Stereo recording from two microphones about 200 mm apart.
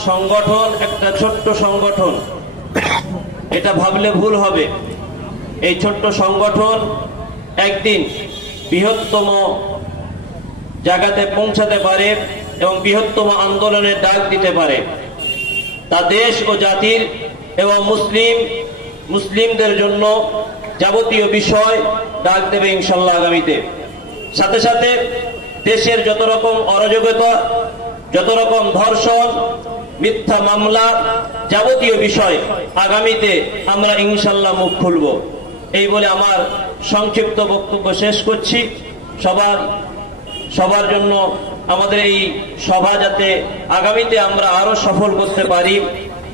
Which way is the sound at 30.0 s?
45° right (ahead or behind).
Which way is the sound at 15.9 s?
50° right (ahead or behind).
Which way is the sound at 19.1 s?
45° right (ahead or behind).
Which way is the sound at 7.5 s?
45° right (ahead or behind).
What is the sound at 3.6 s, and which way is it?
A man's voice, 45° right (ahead or behind).